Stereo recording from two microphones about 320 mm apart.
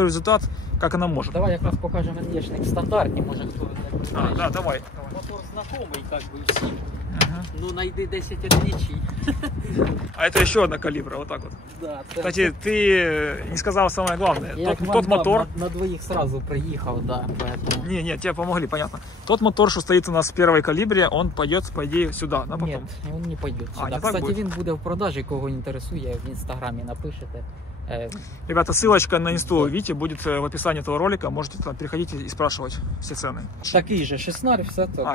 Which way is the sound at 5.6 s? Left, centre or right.
Left.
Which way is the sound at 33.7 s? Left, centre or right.
Right.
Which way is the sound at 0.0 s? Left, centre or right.
Centre.